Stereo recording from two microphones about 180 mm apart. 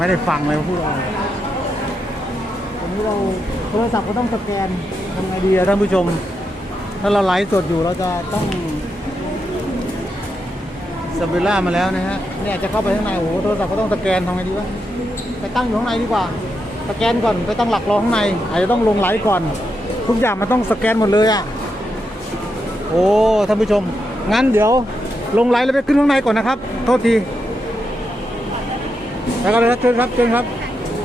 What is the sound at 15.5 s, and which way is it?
Speech, centre (ahead or behind).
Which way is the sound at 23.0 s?
5° right (ahead or behind).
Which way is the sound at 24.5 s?
15° right (ahead or behind).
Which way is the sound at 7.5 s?
15° left (ahead or behind).